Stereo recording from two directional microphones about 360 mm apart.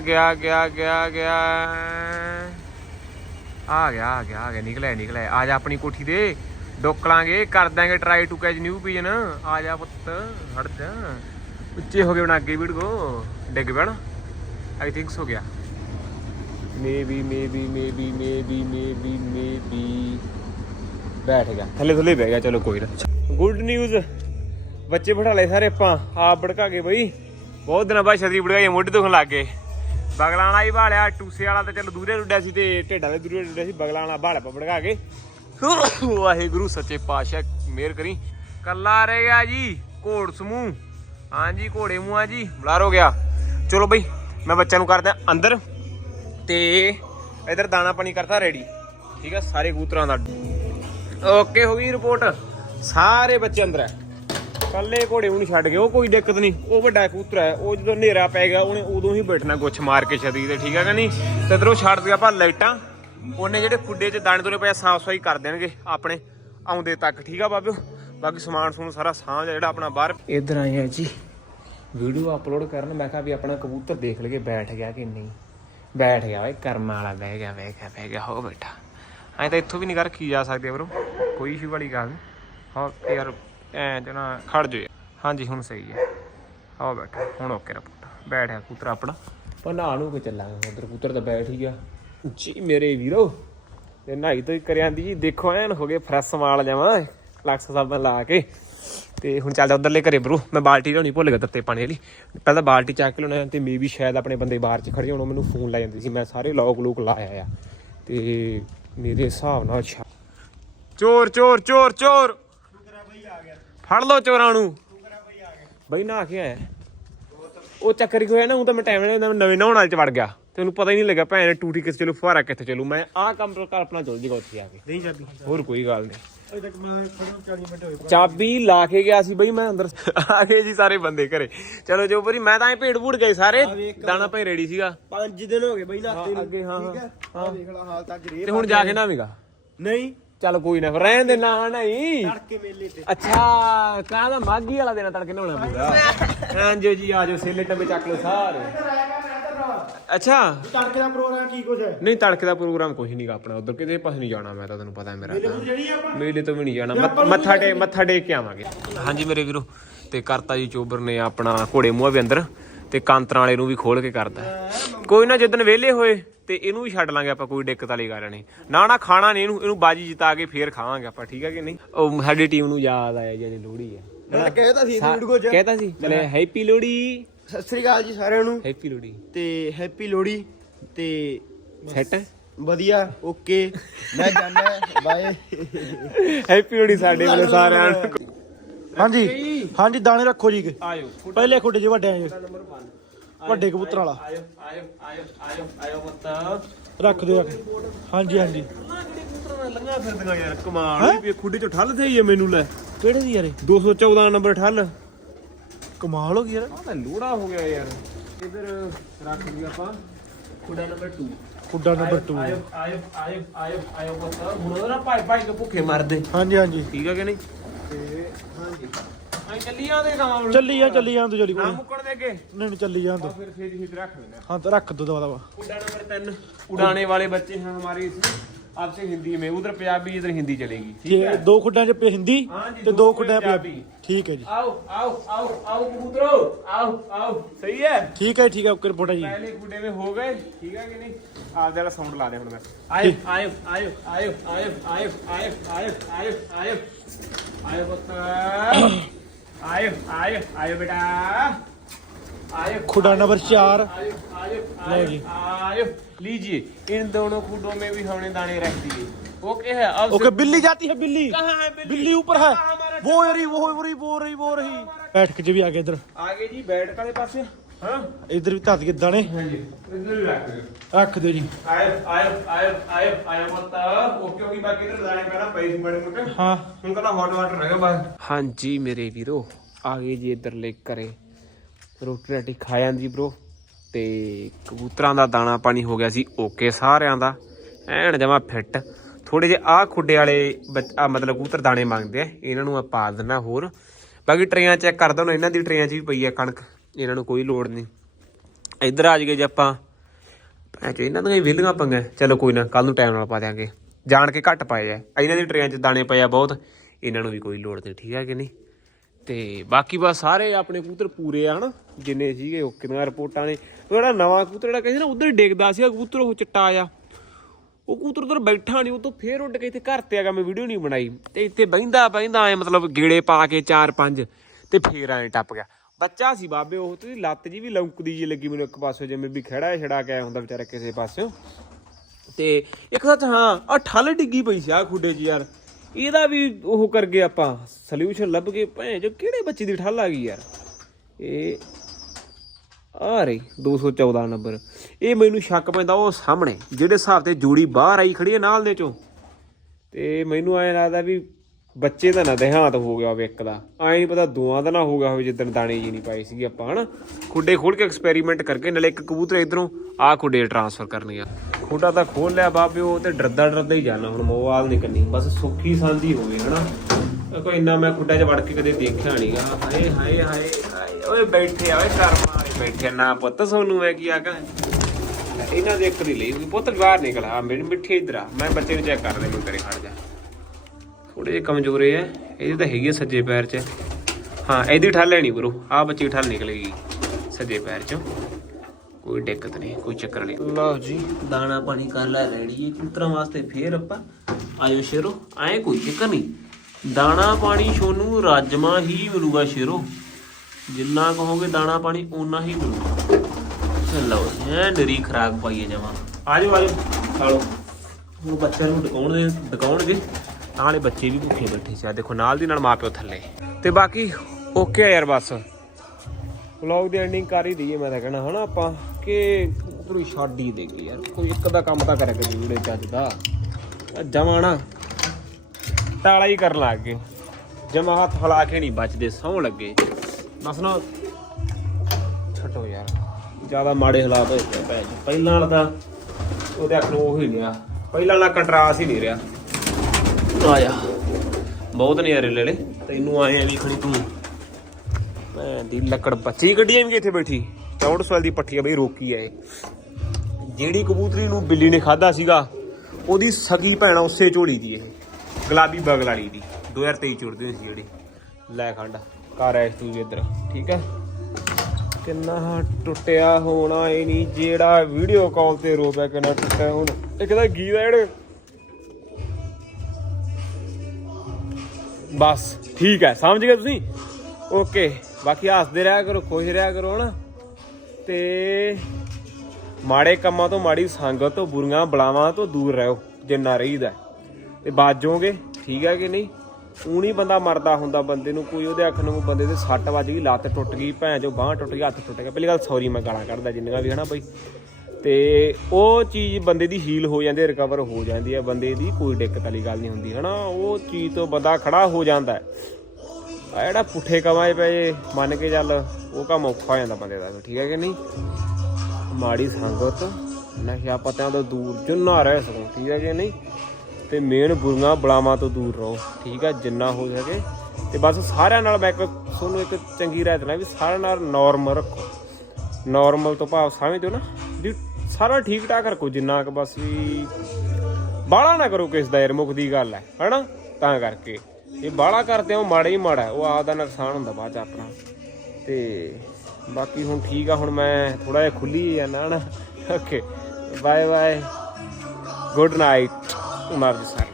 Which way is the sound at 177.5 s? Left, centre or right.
Centre.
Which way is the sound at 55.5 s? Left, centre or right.
Centre.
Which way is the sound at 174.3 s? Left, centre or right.
Left.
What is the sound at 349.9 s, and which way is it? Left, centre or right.
Speech, centre.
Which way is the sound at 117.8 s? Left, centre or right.
Centre.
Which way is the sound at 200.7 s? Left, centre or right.
Centre.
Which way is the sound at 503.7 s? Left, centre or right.
Centre.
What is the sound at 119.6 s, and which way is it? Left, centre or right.
Speech, centre.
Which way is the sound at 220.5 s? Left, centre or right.
Centre.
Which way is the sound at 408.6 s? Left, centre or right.
Centre.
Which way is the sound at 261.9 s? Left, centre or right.
Centre.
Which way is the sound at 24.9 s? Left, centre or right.
Centre.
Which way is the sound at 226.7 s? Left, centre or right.
Centre.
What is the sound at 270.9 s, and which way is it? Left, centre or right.
A man's voice, centre.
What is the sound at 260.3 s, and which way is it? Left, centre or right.
A man's voice, centre.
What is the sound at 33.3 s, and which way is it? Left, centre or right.
Speech, centre.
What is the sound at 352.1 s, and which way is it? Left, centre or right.
Speech, left.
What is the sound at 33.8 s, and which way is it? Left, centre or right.
Speech, left.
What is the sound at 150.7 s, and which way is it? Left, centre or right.
A man's voice, centre.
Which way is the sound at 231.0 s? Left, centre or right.
Centre.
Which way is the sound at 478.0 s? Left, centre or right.
Centre.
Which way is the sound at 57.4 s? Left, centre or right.
Centre.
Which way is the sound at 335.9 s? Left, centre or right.
Centre.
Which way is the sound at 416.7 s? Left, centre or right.
Centre.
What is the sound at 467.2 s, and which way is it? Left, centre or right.
Speech, centre.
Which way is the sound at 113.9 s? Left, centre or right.
Centre.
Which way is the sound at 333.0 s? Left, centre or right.
Centre.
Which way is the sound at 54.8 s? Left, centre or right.
Centre.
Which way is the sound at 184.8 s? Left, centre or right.
Centre.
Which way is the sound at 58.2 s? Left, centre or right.
Left.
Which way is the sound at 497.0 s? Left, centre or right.
Centre.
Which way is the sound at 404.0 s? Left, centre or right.
Centre.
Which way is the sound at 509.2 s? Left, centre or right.
Centre.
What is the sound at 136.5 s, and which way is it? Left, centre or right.
Speech, centre.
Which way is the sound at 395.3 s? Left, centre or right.
Centre.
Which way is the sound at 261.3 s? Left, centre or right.
Centre.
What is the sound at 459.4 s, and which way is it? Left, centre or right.
Speech, centre.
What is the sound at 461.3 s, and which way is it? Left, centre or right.
Music, left.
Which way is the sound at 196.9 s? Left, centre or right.
Centre.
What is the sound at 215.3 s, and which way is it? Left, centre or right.
Speech, centre.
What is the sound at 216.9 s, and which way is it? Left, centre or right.
Speech, centre.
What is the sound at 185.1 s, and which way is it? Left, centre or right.
Speech, centre.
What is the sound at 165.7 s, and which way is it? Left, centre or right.
Speech, centre.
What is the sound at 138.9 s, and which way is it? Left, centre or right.
Speech, centre.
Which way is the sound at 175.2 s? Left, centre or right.
Centre.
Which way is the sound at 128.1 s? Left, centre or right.
Centre.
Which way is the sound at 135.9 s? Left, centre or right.
Centre.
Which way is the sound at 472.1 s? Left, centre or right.
Centre.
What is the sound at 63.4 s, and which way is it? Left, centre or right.
A man's voice, centre.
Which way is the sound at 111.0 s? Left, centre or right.
Centre.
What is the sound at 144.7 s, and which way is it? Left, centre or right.
Speech, centre.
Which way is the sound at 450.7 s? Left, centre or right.
Centre.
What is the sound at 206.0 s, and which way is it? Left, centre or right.
A man's voice, centre.